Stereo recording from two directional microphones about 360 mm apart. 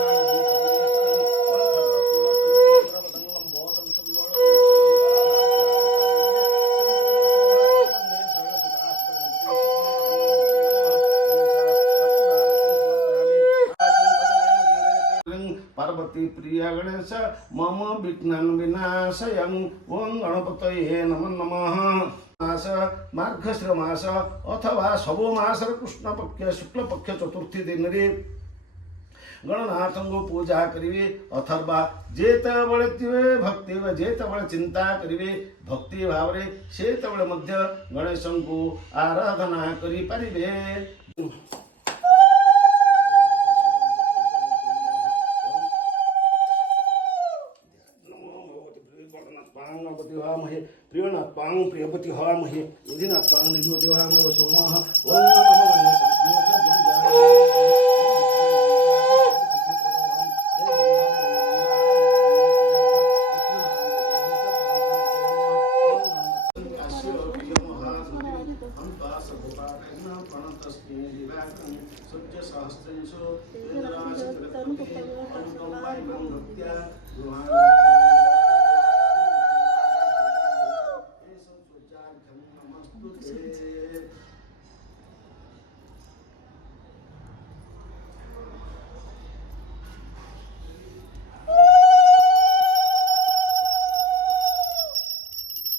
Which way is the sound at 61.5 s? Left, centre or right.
Centre.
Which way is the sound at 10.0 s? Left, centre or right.
Centre.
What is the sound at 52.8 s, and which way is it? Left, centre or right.
Speech, centre.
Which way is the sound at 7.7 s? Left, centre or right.
Centre.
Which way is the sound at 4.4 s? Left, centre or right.
Centre.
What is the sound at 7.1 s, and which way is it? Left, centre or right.
Music, centre.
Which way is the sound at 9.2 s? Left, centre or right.
Centre.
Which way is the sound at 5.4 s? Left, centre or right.
Centre.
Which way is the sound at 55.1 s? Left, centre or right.
Centre.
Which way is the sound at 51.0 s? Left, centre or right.
Left.